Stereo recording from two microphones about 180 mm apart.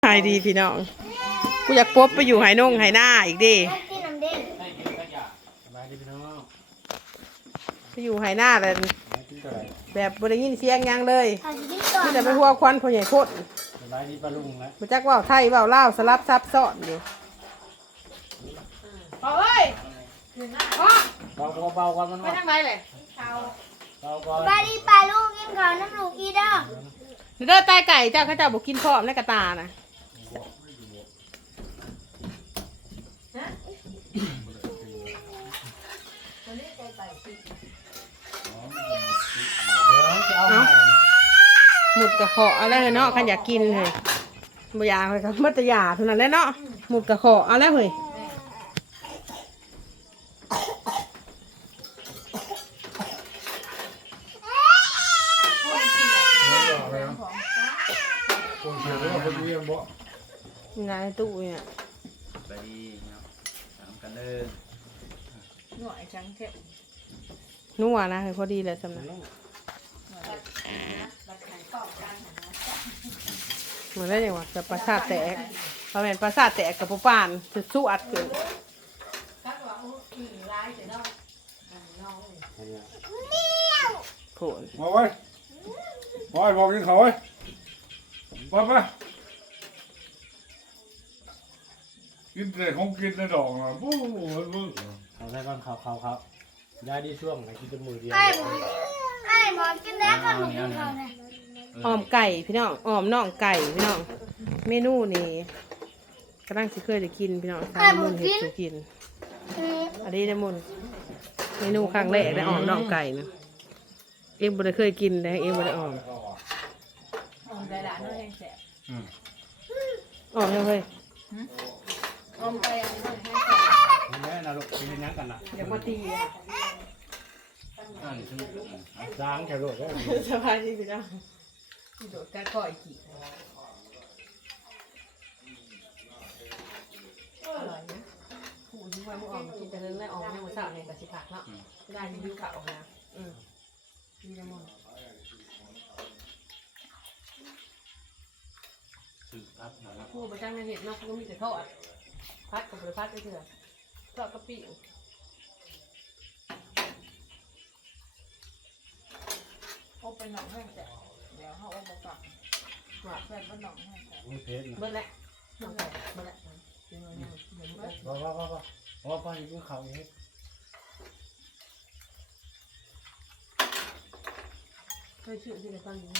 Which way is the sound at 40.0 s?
15° right (ahead or behind).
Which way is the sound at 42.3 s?
Centre (ahead or behind).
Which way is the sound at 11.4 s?
Centre (ahead or behind).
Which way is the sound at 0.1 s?
15° right (ahead or behind).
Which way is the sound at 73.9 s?
5° right (ahead or behind).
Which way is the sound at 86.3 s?
40° right (ahead or behind).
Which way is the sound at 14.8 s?
20° right (ahead or behind).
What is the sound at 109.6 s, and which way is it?
Speech, 20° right (ahead or behind).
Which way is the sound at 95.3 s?
20° right (ahead or behind).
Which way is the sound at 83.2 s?
20° right (ahead or behind).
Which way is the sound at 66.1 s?
10° left (ahead or behind).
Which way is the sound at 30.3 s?
Centre (ahead or behind).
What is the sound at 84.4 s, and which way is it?
Speech, centre (ahead or behind).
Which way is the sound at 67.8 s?
Centre (ahead or behind).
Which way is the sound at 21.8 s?
20° right (ahead or behind).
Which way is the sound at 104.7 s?
15° right (ahead or behind).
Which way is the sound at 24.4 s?
5° right (ahead or behind).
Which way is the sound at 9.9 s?
5° right (ahead or behind).